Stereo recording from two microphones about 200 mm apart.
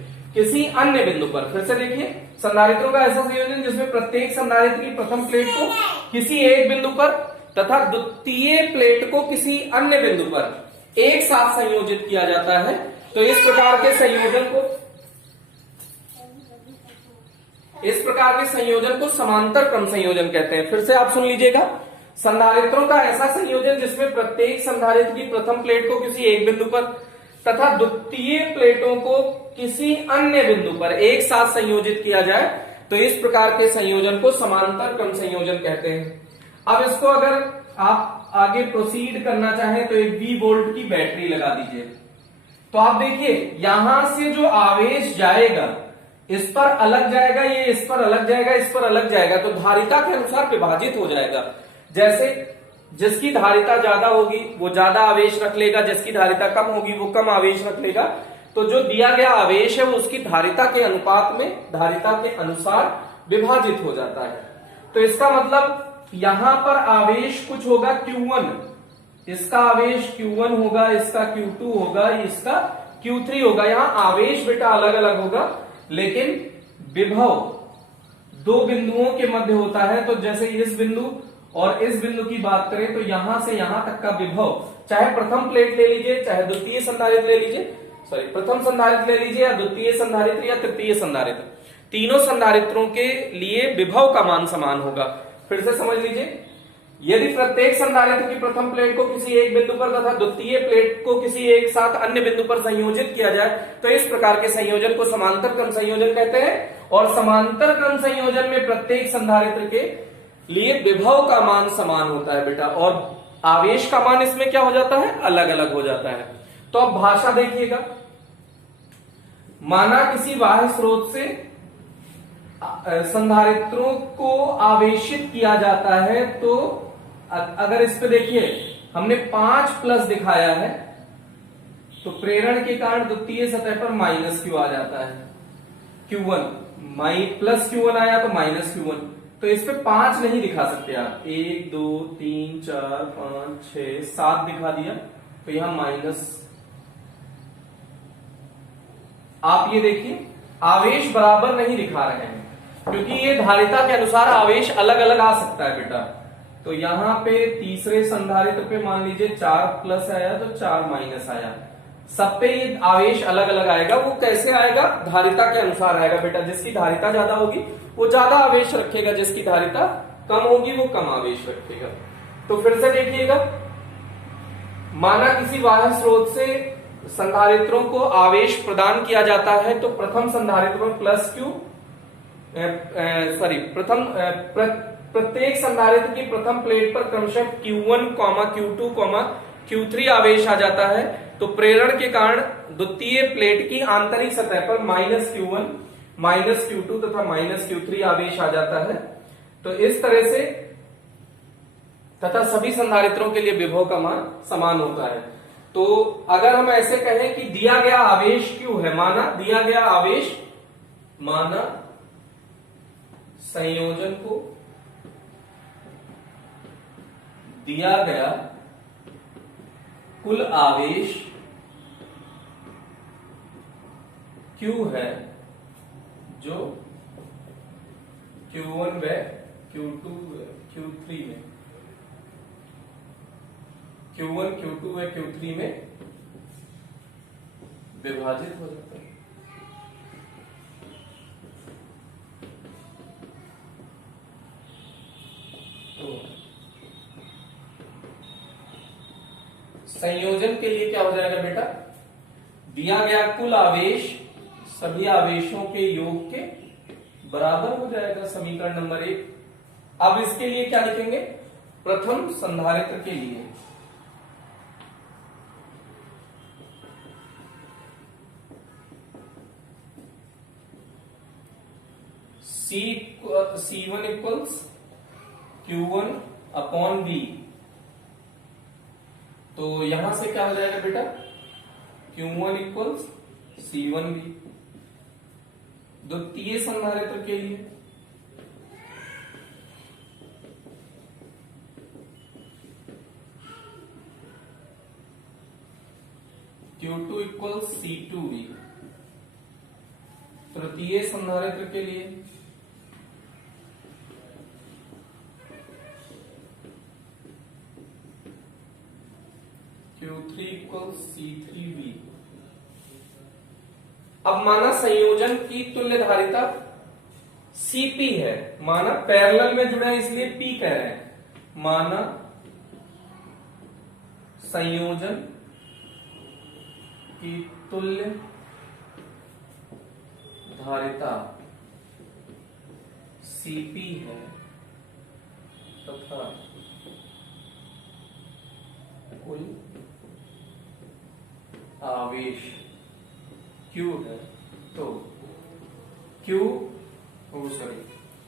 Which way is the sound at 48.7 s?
15° left (ahead or behind).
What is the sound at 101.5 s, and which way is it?
A woman's voice, centre (ahead or behind).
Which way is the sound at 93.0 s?
Centre (ahead or behind).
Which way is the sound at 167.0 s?
10° left (ahead or behind).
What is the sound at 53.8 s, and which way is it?
A man's voice, 10° right (ahead or behind).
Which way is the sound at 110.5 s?
25° left (ahead or behind).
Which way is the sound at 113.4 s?
Centre (ahead or behind).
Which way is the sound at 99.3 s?
10° left (ahead or behind).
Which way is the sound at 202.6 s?
Centre (ahead or behind).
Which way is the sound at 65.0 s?
10° left (ahead or behind).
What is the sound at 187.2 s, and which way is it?
A woman's voice, 5° left (ahead or behind).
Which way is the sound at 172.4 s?
10° left (ahead or behind).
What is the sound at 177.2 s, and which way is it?
Speech, centre (ahead or behind).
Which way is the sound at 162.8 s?
Centre (ahead or behind).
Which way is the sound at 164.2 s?
20° left (ahead or behind).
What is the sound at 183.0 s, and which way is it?
Speech, 5° left (ahead or behind).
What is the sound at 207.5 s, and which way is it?
Speech, 10° left (ahead or behind).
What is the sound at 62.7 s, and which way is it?
Speech, 20° left (ahead or behind).